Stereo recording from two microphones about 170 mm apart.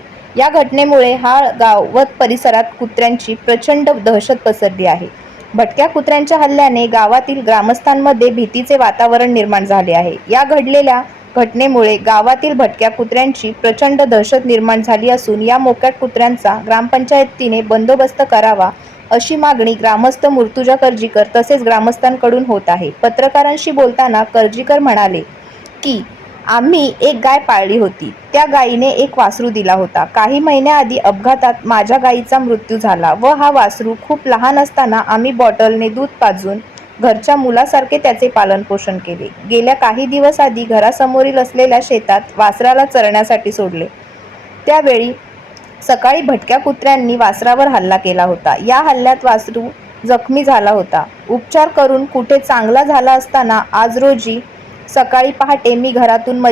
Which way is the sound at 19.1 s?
25° right (ahead or behind).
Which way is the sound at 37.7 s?
15° right (ahead or behind).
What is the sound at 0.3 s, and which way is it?
A woman's voice, 25° right (ahead or behind).